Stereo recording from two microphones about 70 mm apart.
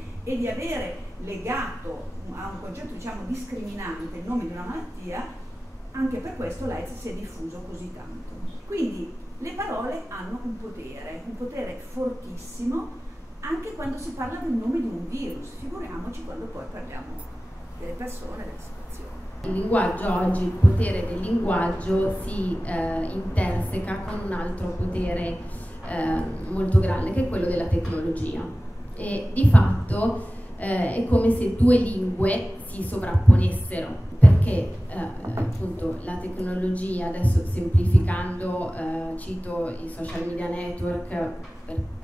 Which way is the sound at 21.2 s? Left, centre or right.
Left.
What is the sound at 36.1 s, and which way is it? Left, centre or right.
A woman's voice, left.